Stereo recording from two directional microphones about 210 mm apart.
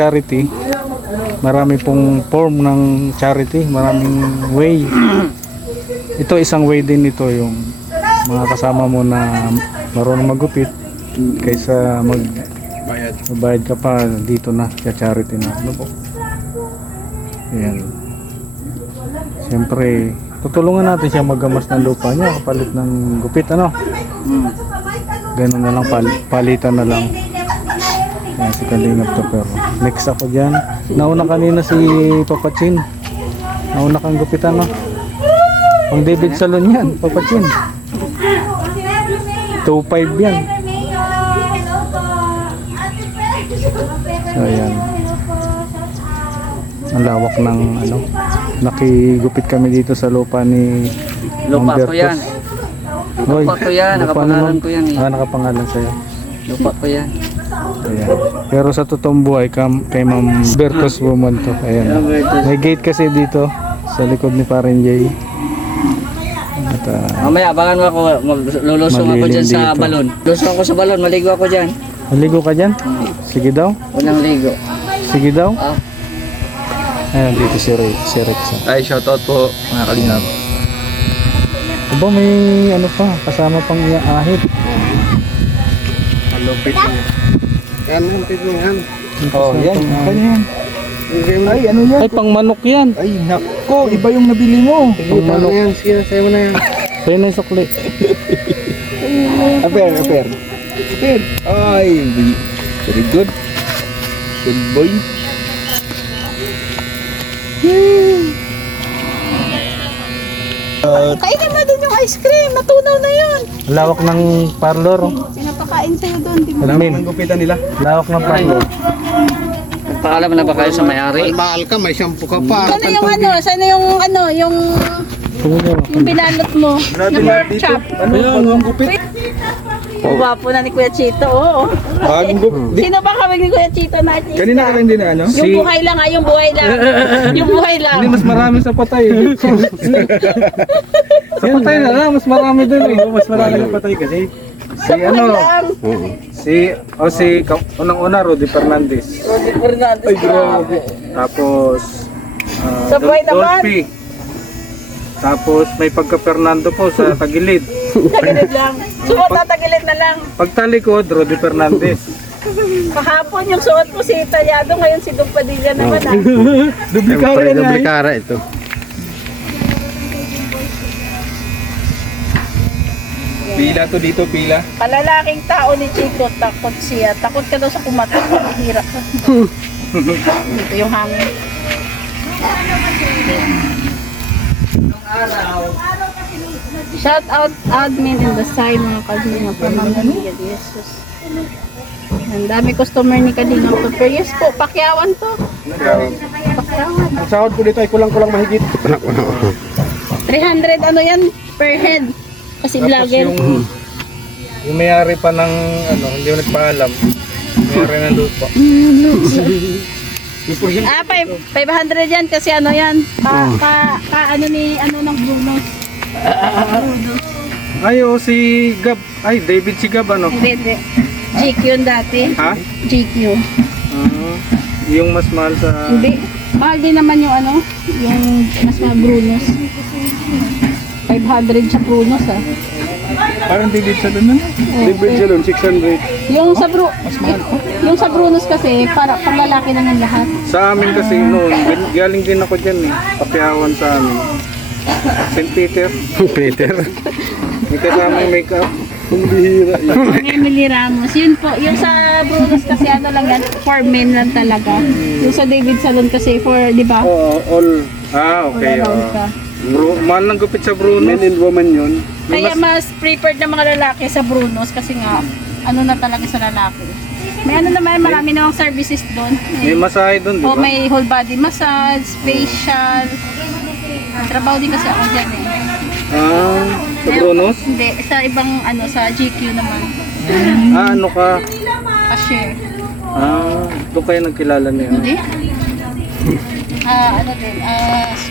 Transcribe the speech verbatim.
charity. Marami pong form ng charity, maraming way. Ito isang way din ito, yung mga kasama mo na marunong magupit kaysa mag bayad, magbayad ka pa dito na sa charity na. Ano po? Ayan. Siyempre, tutulungan natin siya maggamas ng lupa niya kapalit ng gupit, ano? Ganun na lang, pal palitan na lang. Ayan, si Kalingap to, pero next ako dyan. Nauna kanina si Papachin. Nauna kang gupitan, no? Ang David Salon yan, Papachin. two five yan. So ayan, ang lawak ng ano, nakigupit kami dito sa lupa ni lupa ko yan. Lupa ko yan, nakapangalan ko yan eh. Ah, nakapangalan sa'yo. Lupa ko yan. Ayan. Pero sa totoong buhay kay Ma'am Bertos woman to. Ayan. May gate kasi dito sa likod ni Parin Jay. At uh, mamaya abangan mo ako, maglulusong ako dyan dito sa balon. Lusong ako sa balon, maligo ako dyan. Maligo ka dyan? Hmm. Sige daw. Unang ligo. Sige daw. Ah. Ayan, dito si, Re si Rexa. Ay, shoutout po mga Kalingap. Aba, may ano pa, kasama pang iaahit. Malupit niya. Yan, malupit niya yan. Oh, yan. Yan. Ay, ano yan? Ay, pang manok yan. Ay, nako, iba yung nabili mo. Pang manok yan, siya, sa'yo na yan. Sa'yo na yung sukli. Aper, aper. Aper. Ay, very good. Good boy. Uh, Kainin mo din yung ice cream, natunaw na yun. Lawak ng parlor. Sinapakain sa'yo doon, di mo? Lawak ng gupitan nila. Lawak ng parlor. Paalam na ba kayo sa may-ari? Mahal ka, may shampoo ka pa. Sana yung ano, sana yung ano, yung yung binalot mo na pork chop. Ano yung gupit? Guwapo na ni Kuya Chito, oo. Sino ba kami ni Kuya Chito na artista? Kanina ka lang din na ano? Yung buhay lang, ah, yung buhay lang. Yung buhay lang. Hindi, mas marami sa patay. Sa patay na lang, mas marami din. Mas marami sa patay kasi. Si ano? Si, o oh, si, unang-una, Rudy Fernandez. Rudy Fernandez. Ay, grabe. Tapos, uh, sa buhay naman. Dolphy. Tapos, may pagka-Fernando po sa tagilid. Tagilid lang. Suot na tagilid na lang. Pagtalikod, Rudy Fernandez. Kahapon yung suot mo si Italiado, ngayon si Dong Padilla naman. Ah. Dublikara na. Dublikara ito. Pila to dito, pila. Palalaking tao ni Chico, takot siya. Takot ka daw sa kumatok, pahihira ka. Dito yung hangin. Nung araw. Shout out admin in the side mga Kalingap from Manila, Jesus. Ang dami customer ni Kalingap to. Pero yes po, pakyawan to. Pakyawan. Ang sahod po dito ay kulang-kulang mahigit. three hundred ano yan per head. Kasi vlogger. Yung, yung may-ari pa ng ano, hindi mo nagpaalam. May-ari ng lupa. Ah, five hundred yan kasi ano yan. Ka, ka, ka ano ni, ano ng Bruno. Ay, o si Gab. Ay, David si Gab ano? Hindi, G Q yun dati. Ha? G Q. Uh, yung mas mahal sa... Hindi. Mahal din naman yung ano, yung mas mahal Brunos. five hundred sa Brunos ah. Parang David Salon na. Oh, David Salon six hundred. Yung sa Bru Yung sa Brunos kasi para pang lalaki na ng lahat. Sa amin kasi noon, galing din ako diyan eh. Papihawan sa amin. Saint Peter. Peter. May kasamang makeup. Bumihira. Emily Ramos. Yun po. Yung sa Brunos kasi ano lang yan, for men lang talaga. Yung sa David Salon kasi for, di ba? Oo, all. Ah, okay. Bro, mahal ng gupit sa Brunos. Men and woman yun. Kaya mas preferred ng mga lalaki sa Brunos kasi nga, ano na talaga sa lalaki. May ano naman, marami namang services doon. May, may massage doon, di ba? O may whole body massage, facial. Trabaho din kasi ako dyan eh. Ah, sa Brunos? Hindi, sa ibang ano, sa G Q naman. Hmm. Ah, ano ka? Cashier. Ah, doon kayo nagkilala niya. Hindi. Ah, ano din, ah,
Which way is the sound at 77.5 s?
20° left (ahead or behind).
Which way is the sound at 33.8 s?
20° right (ahead or behind).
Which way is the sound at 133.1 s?
25° left (ahead or behind).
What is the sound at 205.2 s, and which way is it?
Speech, 25° left (ahead or behind).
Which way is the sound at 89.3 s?
30° right (ahead or behind).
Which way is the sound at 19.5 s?
10° right (ahead or behind).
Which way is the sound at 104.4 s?
20° left (ahead or behind).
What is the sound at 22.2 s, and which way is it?
Speech, 15° right (ahead or behind).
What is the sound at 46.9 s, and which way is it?
Speech, 20° right (ahead or behind).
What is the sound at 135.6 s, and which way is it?
A woman's voice, 20° left (ahead or behind).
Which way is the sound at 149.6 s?
50° left (ahead or behind).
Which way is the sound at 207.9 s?
25° left (ahead or behind).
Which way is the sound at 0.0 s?
5° right (ahead or behind).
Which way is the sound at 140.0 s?
45° right (ahead or behind).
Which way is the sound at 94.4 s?
5° left (ahead or behind).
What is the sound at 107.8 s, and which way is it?
Electric shaver, 35° right (ahead or behind).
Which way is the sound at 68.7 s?
45° left (ahead or behind).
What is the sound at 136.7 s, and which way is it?
Speech, centre (ahead or behind).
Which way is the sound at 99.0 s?
5° left (ahead or behind).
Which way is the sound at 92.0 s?
25° right (ahead or behind).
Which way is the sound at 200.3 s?
55° left (ahead or behind).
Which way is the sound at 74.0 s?
15° left (ahead or behind).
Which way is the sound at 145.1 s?
15° left (ahead or behind).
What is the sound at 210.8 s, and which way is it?
Speech, 40° left (ahead or behind).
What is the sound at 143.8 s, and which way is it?
Speech, 10° right (ahead or behind).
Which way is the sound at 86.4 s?
10° left (ahead or behind).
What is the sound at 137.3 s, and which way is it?
A woman's voice, 20° left (ahead or behind).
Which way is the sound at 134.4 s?
30° right (ahead or behind).